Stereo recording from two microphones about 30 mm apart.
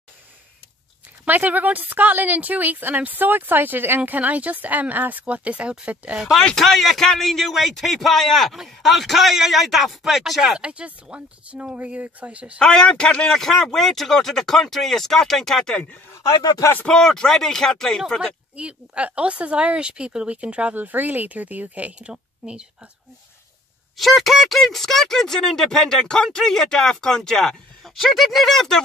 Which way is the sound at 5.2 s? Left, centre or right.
Right.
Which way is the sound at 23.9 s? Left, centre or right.
Centre.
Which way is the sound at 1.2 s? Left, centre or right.
Right.